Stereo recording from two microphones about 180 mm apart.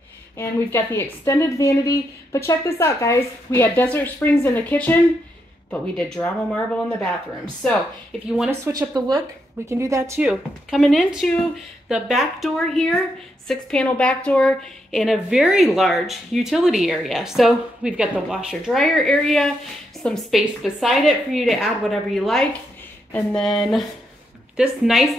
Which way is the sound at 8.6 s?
20° right (ahead or behind).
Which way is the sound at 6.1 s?
5° left (ahead or behind).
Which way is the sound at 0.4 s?
15° left (ahead or behind).